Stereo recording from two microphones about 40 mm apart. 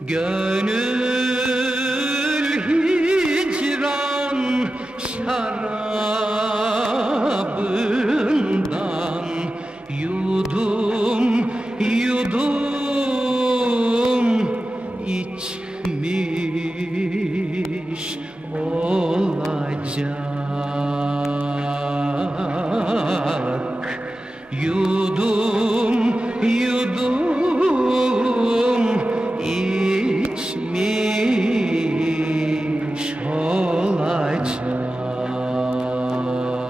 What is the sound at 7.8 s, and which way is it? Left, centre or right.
Carnatic music, centre.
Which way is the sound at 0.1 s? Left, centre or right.
Centre.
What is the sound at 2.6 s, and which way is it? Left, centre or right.
Music, right.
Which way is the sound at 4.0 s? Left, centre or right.
Centre.